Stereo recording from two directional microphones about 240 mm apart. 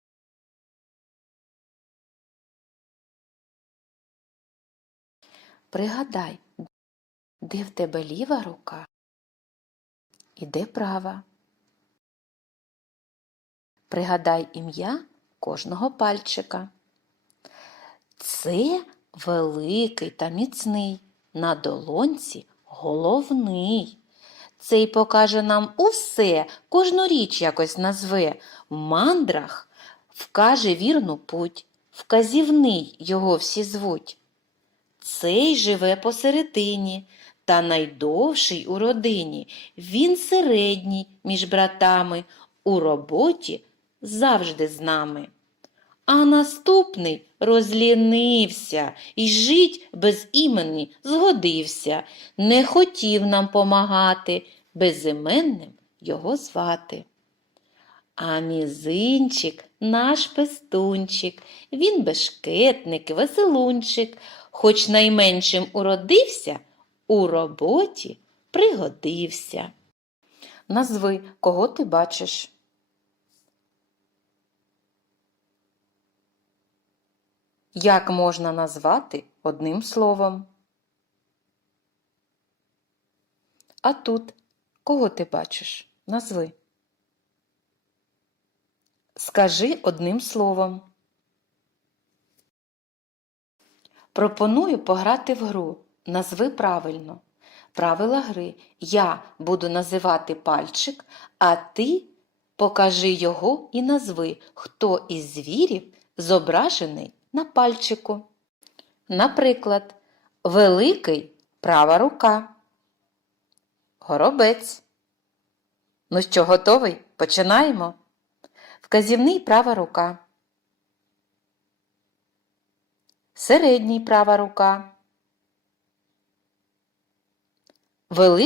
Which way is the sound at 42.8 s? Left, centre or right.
Left.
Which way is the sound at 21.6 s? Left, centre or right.
Centre.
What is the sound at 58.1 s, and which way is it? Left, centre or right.
A woman's voice, left.